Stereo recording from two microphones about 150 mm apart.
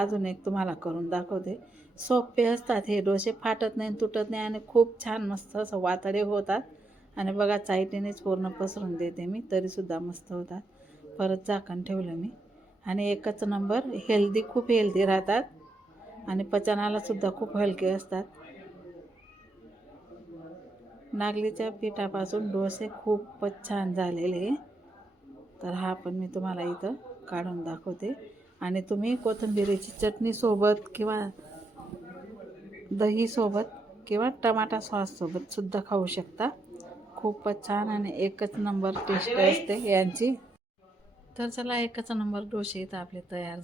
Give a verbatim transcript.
अजून एक तुम्हाला करून दाखवते. सोपे असतात हे डोसे, फाटत नाही, तुटत नाही आणि खूप छान मस्त असं वातडे होतात. आणि बघा चायटीनेच पूर्ण पसरून देते मी, तरीसुद्धा मस्त होतात. परत झाकण ठेवलं मी आणि एकच नंबर. हेल्दी, खूप हेल्दी राहतात आणि पचनालासुद्धा खूप हलके असतात. नागलीच्या पिठापासून डोसे खूपच छान झालेले. तर हा पण मी तुम्हाला इथं काढून दाखवते. आणि तुम्ही कोथिंबीरीची चटणीसोबत किंवा दहीसोबत किंवा टमाटा सॉससोबत सुद्धा खाऊ शकता. खूपच छान आणि एकच नंबर टेस्ट असते यांची. तर चला, एकच नंबर डोसे इथं आपले तयार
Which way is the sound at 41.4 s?
15° right (ahead or behind).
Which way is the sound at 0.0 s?
5° right (ahead or behind).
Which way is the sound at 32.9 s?
20° right (ahead or behind).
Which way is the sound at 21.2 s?
10° right (ahead or behind).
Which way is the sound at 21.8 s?
10° right (ahead or behind).